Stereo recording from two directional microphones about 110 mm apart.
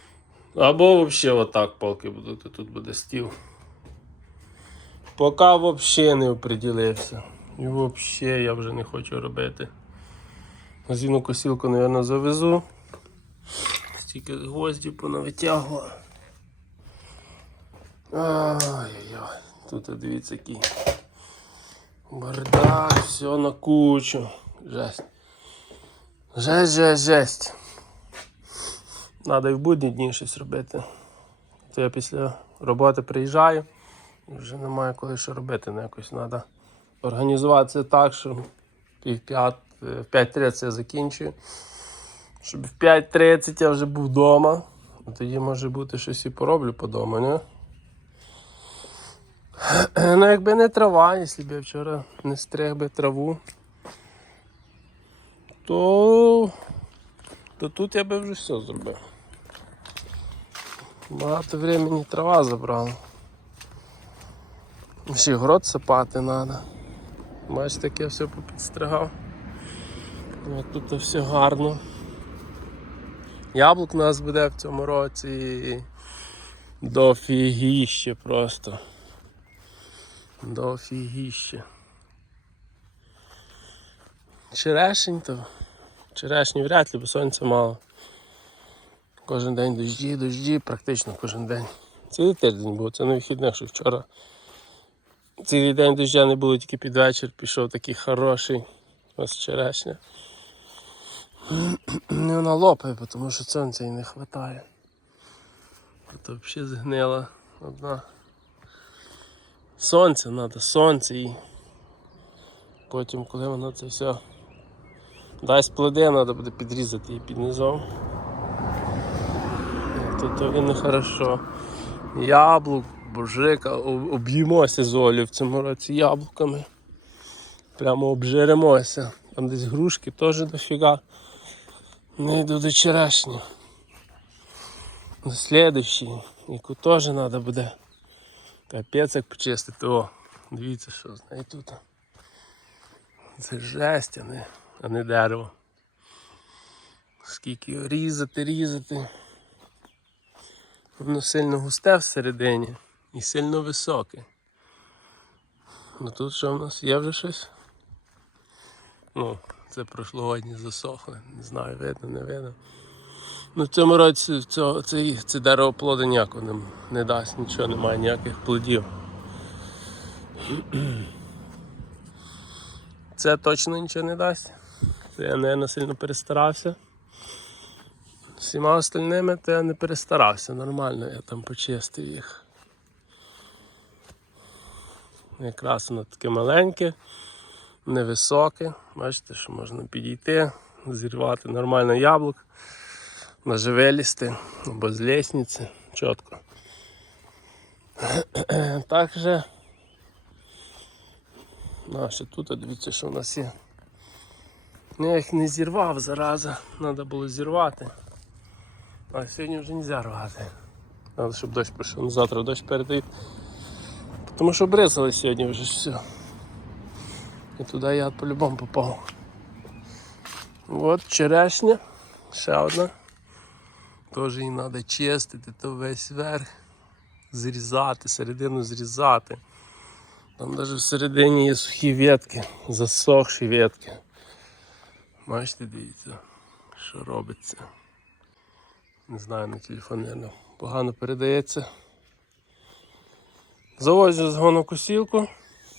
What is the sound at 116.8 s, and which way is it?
Speech, 65° right (ahead or behind).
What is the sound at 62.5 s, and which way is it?
Speech, 25° right (ahead or behind).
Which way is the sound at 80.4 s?
35° right (ahead or behind).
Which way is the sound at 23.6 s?
75° right (ahead or behind).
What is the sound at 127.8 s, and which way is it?
Speech, 45° right (ahead or behind).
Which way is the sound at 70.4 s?
65° right (ahead or behind).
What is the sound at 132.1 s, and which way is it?
A man's voice, 65° right (ahead or behind).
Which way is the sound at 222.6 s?
20° right (ahead or behind).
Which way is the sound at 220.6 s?
15° right (ahead or behind).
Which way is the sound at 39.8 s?
25° right (ahead or behind).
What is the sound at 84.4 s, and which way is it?
Speech, 35° right (ahead or behind).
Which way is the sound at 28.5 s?
40° right (ahead or behind).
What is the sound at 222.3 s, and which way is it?
Speech, 35° right (ahead or behind).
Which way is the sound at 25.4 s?
60° right (ahead or behind).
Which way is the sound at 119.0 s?
35° left (ahead or behind).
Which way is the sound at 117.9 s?
75° left (ahead or behind).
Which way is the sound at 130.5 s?
65° right (ahead or behind).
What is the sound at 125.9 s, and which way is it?
Speech, centre (ahead or behind).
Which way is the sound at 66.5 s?
55° right (ahead or behind).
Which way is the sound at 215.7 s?
40° right (ahead or behind).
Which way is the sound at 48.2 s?
50° right (ahead or behind).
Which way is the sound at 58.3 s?
55° right (ahead or behind).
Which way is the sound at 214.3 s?
25° right (ahead or behind).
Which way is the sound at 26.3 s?
35° right (ahead or behind).